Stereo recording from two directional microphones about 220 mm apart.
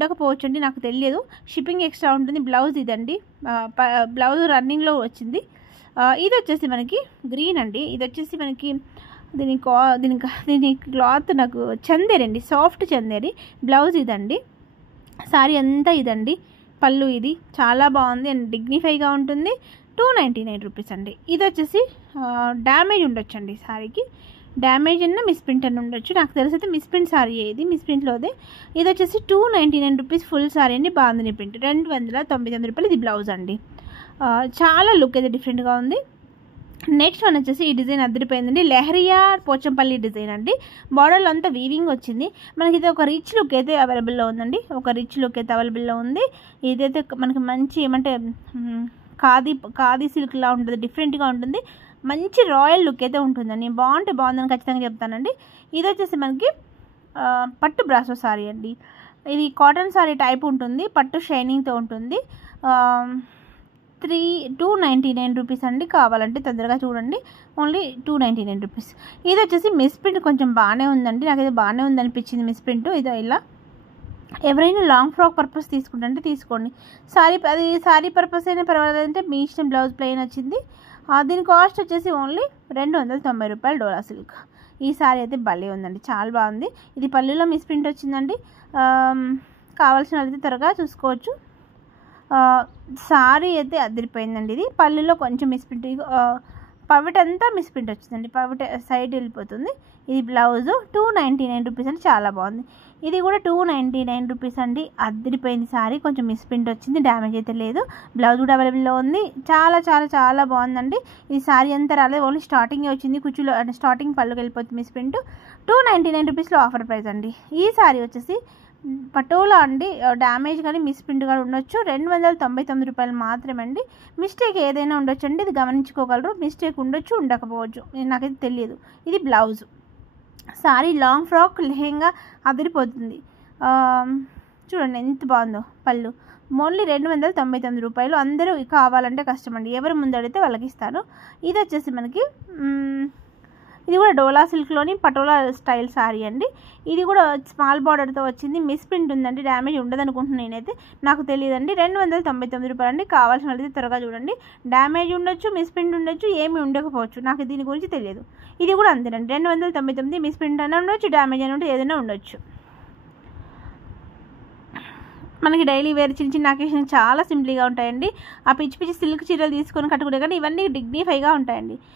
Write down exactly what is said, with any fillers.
కుట్టకపోవచ్చండి, నాకు తెలియదు. Shipping extra ఉంటుంది. బ్లౌజ్ ఇదండి, బ్లౌజ్ రన్నింగ్లో వచ్చింది. ఇది వచ్చేసి మనకి గ్రీన్ అండి. ఇది వచ్చేసి మనకి దీని కా దీని దీని క్లాత్ నాకు చందేరి అండి, సాఫ్ట్ చందేరి. బ్లౌజ్ ఇదండి, సారీ అంతా ఇదండి, పళ్ళు ఇది చాలా బాగుంది అండ్ డిగ్నిఫైగా ఉంటుంది. టూ నైంటీ నైన్ రూపీస్ అండి. ఇది వచ్చేసి డ్యామేజ్ ఉండొచ్చు అండి, సారీకి డ్యామేజ్ అన్న మిస్ప్రింట్ అని ఉండొచ్చు, నాకు తెలిసి అయితే మిస్ప్రింట్ సారీ ఇది, మిస్ప్రింట్లోదే. ఇది వచ్చేసి two ninety nine rupees full sorry అండి, బాందిని ప్రింట్, రెండు వందల తొంభై తొమ్మిది రూపాయలు. ఇది బ్లౌజ్ అండి, చాలా లుక్ అయితే డిఫరెంట్గా ఉంది. నెక్స్ట్ వన్ వచ్చేసి ఈ డిజైన్ అదిరిపోయిందండి, లెహరియా పోచంపల్లి డిజైన్ అండి. బార్డర్లో అంతా వీవింగ్ వచ్చింది. మనకి ఇది ఒక రిచ్ లుక్ అయితే అవైలబుల్లో ఉందండి, ఒక రిచ్ లుక్ అయితే అవైలబుల్లో ఉంది. ఇదైతే మనకి మంచి ఏమంటే ఖాదీ ఖాదీ సిల్క్లా ఉంటుంది, డిఫరెంట్గా ఉంటుంది, మంచి రాయల్ లుక్ అయితే ఉంటుందండి. బాగుంటే బాగుందని ఖచ్చితంగా చెప్తానండి. ఇది వచ్చేసి మనకి పట్టు బ్రాసో సారీ అండి. ఇది కాటన్ సారీ టైప్ ఉంటుంది, పట్టు షైనింగ్తో ఉంటుంది. Three two ninety nine rupees అండి. కావాలంటే తొందరగా చూడండి, only two ninety nine rupees. ఇది వచ్చేసి మిస్ప్రింట్ కొంచెం బాగానే ఉందండి, నాకైతే బాగానే ఉందనిపించింది మిస్ప్రింట్. ఇది ఇలా ఎవరైనా లాంగ్ ఫ్రాక్ పర్పస్ తీసుకుంటే తీసుకోండి. సారీ అది సారీ పర్పస్ అయినా పర్వాలేదంటే మీ ఇష్టం. బ్లౌజ్ ప్లెయిన్ వచ్చింది. దీని కాస్ట్ వచ్చేసి ఓన్లీ రెండు వందల తొంభై రూపాయలు డోలా సిల్క్. ఈ సారీ అయితే భలే ఉందండి, చాలా బాగుంది. ఇది పళ్ళులో మిస్ప్రింట్ వచ్చిందండి. కావాల్సిన వాళ్ళైతే త్వరగా చూసుకోవచ్చు. సారీ అయితే అదిరిపోయిందండి. ఇది పళ్ళులో కొంచెం మిస్ప్రింట్, పవిట అంతా మిస్ప్రింట్ వచ్చిందండి, పవిట సైడ్ వెళ్ళిపోతుంది. ఇది blouse two ninety nine rupees అండి, చాలా బాగుంది. ఇది కూడా టూ నైంటీ నైన్ రూపీస్ అండి, అదిరిపోయింది సారీ. కొంచెం మిస్ప్రింట్ వచ్చింది, డ్యామేజ్ అయితే లేదు. బ్లౌజ్ కూడా అవైలబుల్లో ఉంది. చాలా చాలా చాలా బాగుందండి. ఈ సారీ అంతా రాలేదు, ఓన్లీ స్టార్టింగే వచ్చింది. కుచ్చులో అంటే స్టార్టింగ్ పళ్ళుకి వెళ్ళిపోతుంది మిస్ప్రింట్. టూ నైంటీ నైన్ రూపీస్లో ఆఫర్ ప్రైస్ అండి. ఈ సారీ వచ్చేసి పటోలా అండి, డ్యామేజ్ కానీ మిస్ప్రింట్ కానీ ఉండొచ్చు. రెండు వందల తొంభై తొమ్మిది రూపాయలు మాత్రమే అండి. మిస్టేక్ ఏదైనా ఉండొచ్చు అండి, ఇది గమనించుకోగలరు. మిస్టేక్ ఉండొచ్చు, ఉండకపోవచ్చు, నాకైతే తెలియదు. ఇది blouse. Sorry long frock lehenga అదిరిపోతుంది. చూడండి ఎంత బాగుందో పళ్ళు. ఓన్లీ రెండు వందల తొంభై తొమ్మిది రూపాయలు. అందరూ కావాలంటే కష్టం అండి, ఎవరు ముందడితే వాళ్ళకి ఇస్తాను. ఇది వచ్చేసి మనకి ఇది కూడా డోలా సిల్క్లోని పటోలా స్టైల్ సారీ అండి. ఇది కూడా స్మాల్ బార్డర్తో వచ్చింది. మిస్ప్రింట్ ఉందండి, డ్యామేజ్ ఉండదు అనుకుంటున్నాను నేనైతే, నాకు తెలియదండి. రెండు వందల తొంభై తొమ్మిది రూపాయలు అండి. కావాల్సిన వాళ్ళైతే త్వరగా చూడండి. డ్యామేజ్ ఉండొచ్చు, మిస్ప్రింట్ ఉండొచ్చు, ఏమీ ఉండకపోవచ్చు, నాకు దీని గురించి తెలియదు. ఇది కూడా అంతేనండి, రెండు వందల తొంభై తొమ్మిది. మిస్ప్రింట్ అయినా ఉండొచ్చు, డ్యామేజ్ అయినా ఉండొచ్చు, ఏదైనా ఉండొచ్చు. మనకి డైలీ వేర్ చిన్న చిన్న అకేషన్ చాలా సింపుల్గా ఉంటాయండి. ఆ పిచ్చి పిచ్చి సిల్క్ చీరలు తీసుకొని కట్టుకునే కానీ ఇవన్నీ డిగ్నిఫైగా ఉంటాయండి.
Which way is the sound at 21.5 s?
20° right (ahead or behind).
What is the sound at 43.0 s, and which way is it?
A woman's voice, 15° right (ahead or behind).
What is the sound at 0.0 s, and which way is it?
A woman's voice, 20° right (ahead or behind).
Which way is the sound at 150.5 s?
10° right (ahead or behind).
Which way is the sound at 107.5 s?
10° right (ahead or behind).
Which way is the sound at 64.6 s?
15° right (ahead or behind).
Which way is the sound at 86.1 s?
15° right (ahead or behind).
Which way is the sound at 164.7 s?
Centre (ahead or behind).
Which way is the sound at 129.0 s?
15° right (ahead or behind).